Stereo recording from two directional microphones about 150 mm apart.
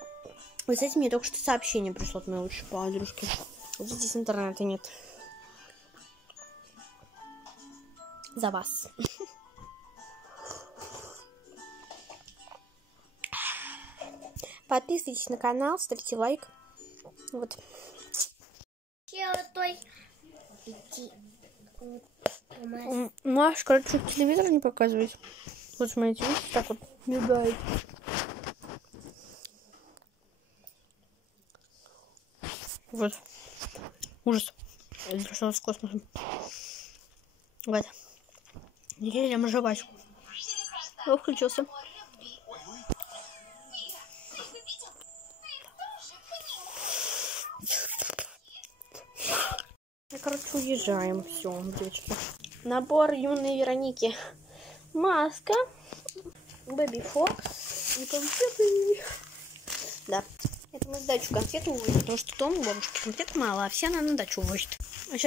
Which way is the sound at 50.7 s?
20° right (ahead or behind).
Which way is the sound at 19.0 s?
90° right.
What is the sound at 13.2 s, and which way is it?
Music, 10° right (ahead or behind).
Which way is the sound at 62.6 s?
5° right (ahead or behind).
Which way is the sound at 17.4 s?
10° right (ahead or behind).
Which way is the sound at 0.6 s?
10° right (ahead or behind).